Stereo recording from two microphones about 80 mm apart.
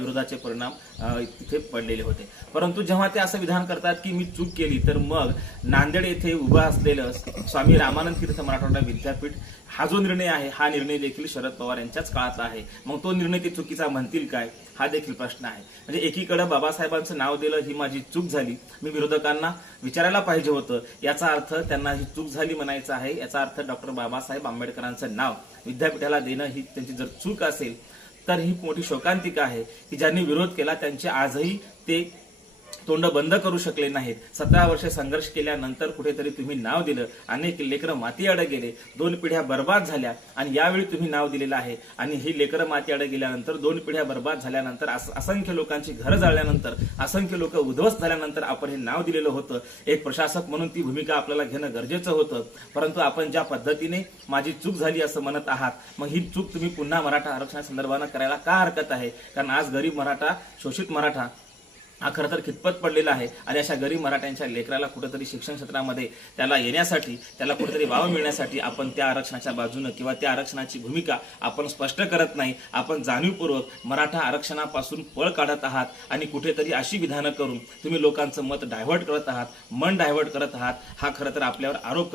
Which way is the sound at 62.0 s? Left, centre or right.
Centre.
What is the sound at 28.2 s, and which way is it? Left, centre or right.
A man's voice, centre.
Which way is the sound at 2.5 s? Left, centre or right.
Left.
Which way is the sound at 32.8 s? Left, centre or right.
Centre.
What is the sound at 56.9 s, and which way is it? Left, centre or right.
A man's voice, left.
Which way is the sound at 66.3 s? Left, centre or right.
Centre.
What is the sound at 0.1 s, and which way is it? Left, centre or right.
A man's voice, left.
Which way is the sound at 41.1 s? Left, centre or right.
Left.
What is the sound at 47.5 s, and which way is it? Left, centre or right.
A man's voice, left.